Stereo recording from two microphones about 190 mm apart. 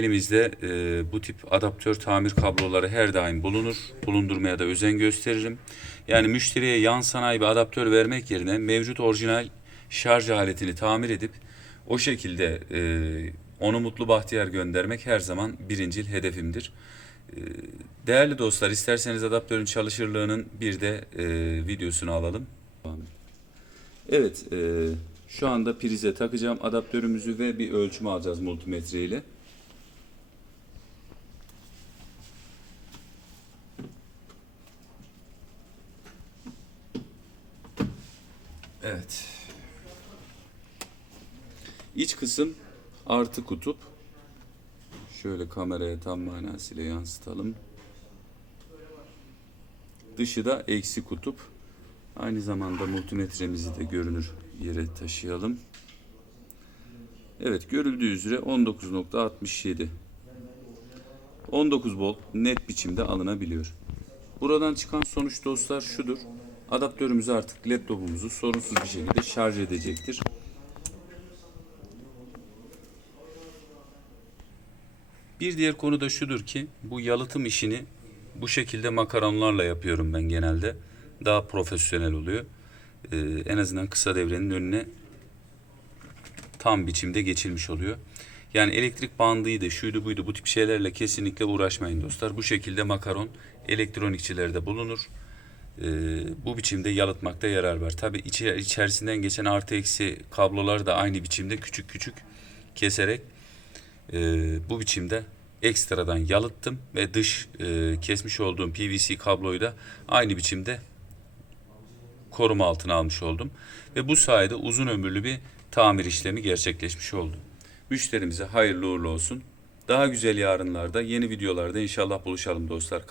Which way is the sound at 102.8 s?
5° left (ahead or behind).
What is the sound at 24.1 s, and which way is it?
A man's voice, 25° right (ahead or behind).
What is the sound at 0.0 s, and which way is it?
Speech, centre (ahead or behind).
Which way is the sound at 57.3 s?
15° right (ahead or behind).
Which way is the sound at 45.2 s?
20° right (ahead or behind).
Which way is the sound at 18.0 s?
5° right (ahead or behind).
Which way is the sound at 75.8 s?
Centre (ahead or behind).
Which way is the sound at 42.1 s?
25° right (ahead or behind).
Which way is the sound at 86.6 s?
10° left (ahead or behind).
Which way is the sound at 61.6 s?
10° right (ahead or behind).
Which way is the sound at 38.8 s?
20° right (ahead or behind).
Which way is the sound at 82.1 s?
5° left (ahead or behind).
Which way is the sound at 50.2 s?
15° right (ahead or behind).